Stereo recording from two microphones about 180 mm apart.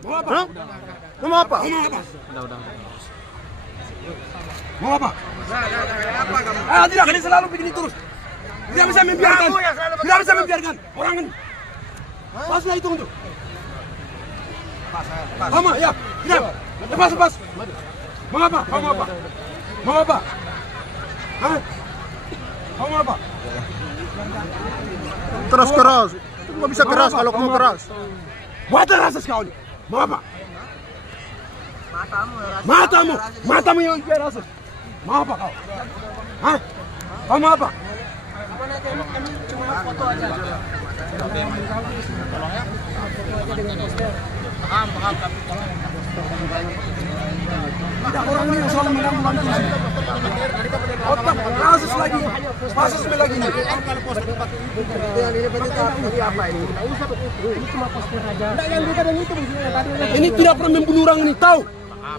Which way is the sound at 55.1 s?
15° right (ahead or behind).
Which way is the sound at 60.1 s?
35° left (ahead or behind).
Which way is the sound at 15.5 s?
25° right (ahead or behind).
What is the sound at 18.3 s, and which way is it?
Speech, 5° right (ahead or behind).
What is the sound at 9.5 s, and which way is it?
A man's voice, 10° left (ahead or behind).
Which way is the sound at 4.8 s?
10° left (ahead or behind).